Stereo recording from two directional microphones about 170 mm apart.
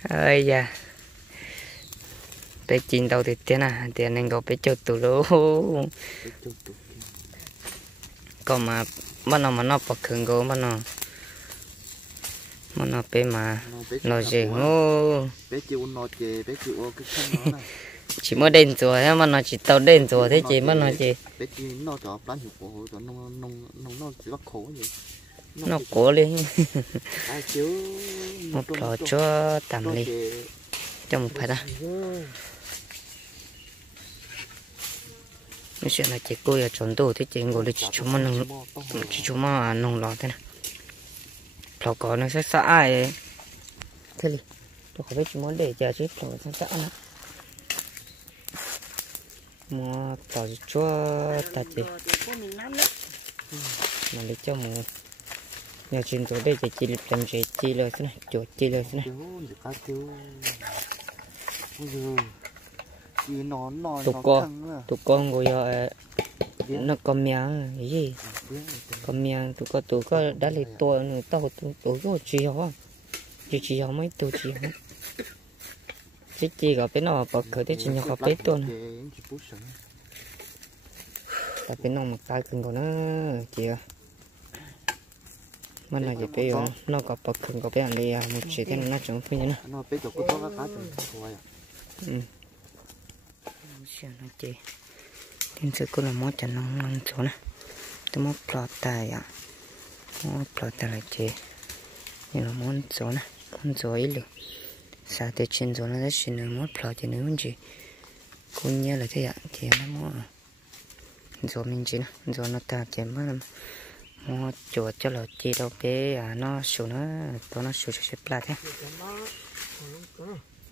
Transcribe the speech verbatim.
ơi daไปกินtàu thịt thế nào thì anh cóไปจุดตุลูก็มาบ้านเรามันนอกปักถึงก็บ้านเรามันนอกไปมาหน่อยสิโอ้chỉ mới đền chùa thế mà nó chỉ tàu đền chùa thế chị mà nó chị nó cố đi một lọ cho tạm đi trong phải ta nó chuyện là chị cô ở trốn tù thế chị ngồi đi chỉ chúng mà chỉ chúng mà nông lọ thế này lọ có nó sẽ xã ai thế đi tôi không biết chỉ muốn để chờ chứ lọ sẽ xã nó mua tàu cho ta chị mà để cho mua nhà chuyên tổ đây chỉ lập làm gì chiเลยthế này chuột chiเลยthế này tụt con tụt con rồi nó con mèo gì con mèo tụt con tụt có đã lấy to nữa tao tụt tụt có chi hả chi chi hả mấy tụt chi hả chỉ chỉ gặp cái nó bật khởi thế chỉ nhập cái to này tại cái nó một tay cần của nó chị à mình là gì bây giờ nó có bật khởi có cái anh đi một chỉ thế nó chẳng phải như nào nó bây giờ có to cái ừ xem nó chị thiên sự cũng là món chả ngon ngon chỗ này tôi món lọt tài à món lọt tài là chị như là món chỗ này món chỗ ấy được sao thì trên chỗ nó rất xin được món lọt thì nếu chị cũng nhớ là thế ạ thì nó món chỗ mình chị nó chỗ nó ta chém mất món chỗ cho là chị đâu bé à nó sụn nó to nó sụn sụn plát thế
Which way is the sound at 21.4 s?
Centre (ahead or behind).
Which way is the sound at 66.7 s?
35° right (ahead or behind).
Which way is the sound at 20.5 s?
35° right (ahead or behind).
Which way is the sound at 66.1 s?
60° right (ahead or behind).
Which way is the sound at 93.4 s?
10° right (ahead or behind).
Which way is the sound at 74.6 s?
75° right (ahead or behind).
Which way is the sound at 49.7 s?
40° right (ahead or behind).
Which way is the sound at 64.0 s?
35° right (ahead or behind).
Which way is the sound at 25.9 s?
15° right (ahead or behind).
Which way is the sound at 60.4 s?
55° right (ahead or behind).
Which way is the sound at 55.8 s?
45° right (ahead or behind).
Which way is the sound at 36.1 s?
5° right (ahead or behind).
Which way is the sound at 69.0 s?
40° right (ahead or behind).